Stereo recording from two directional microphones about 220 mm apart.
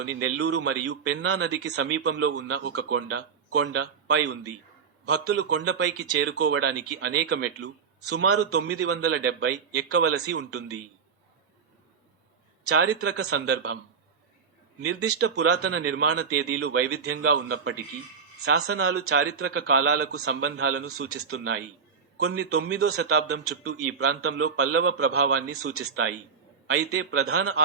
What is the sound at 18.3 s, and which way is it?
A man's voice, 80° right.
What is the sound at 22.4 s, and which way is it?
A man's voice, 90° right.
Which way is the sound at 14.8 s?
90° right.